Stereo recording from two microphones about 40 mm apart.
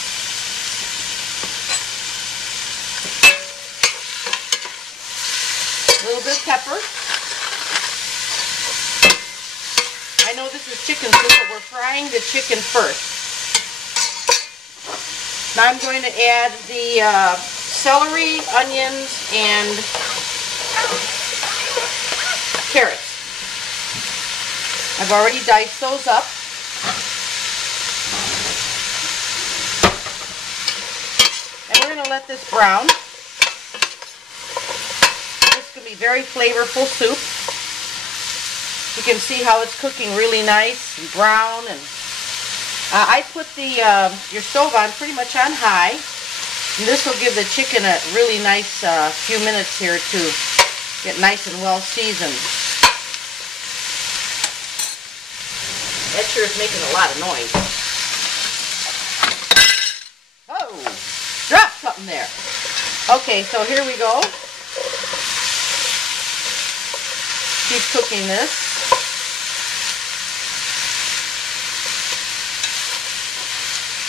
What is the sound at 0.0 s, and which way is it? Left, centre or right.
Stir, centre.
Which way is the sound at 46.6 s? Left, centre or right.
Centre.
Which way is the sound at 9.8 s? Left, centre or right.
Centre.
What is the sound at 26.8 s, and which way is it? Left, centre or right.
Steam, centre.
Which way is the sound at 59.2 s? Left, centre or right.
Left.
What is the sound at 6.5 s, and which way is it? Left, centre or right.
Frying, centre.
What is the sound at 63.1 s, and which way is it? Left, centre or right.
Stir, centre.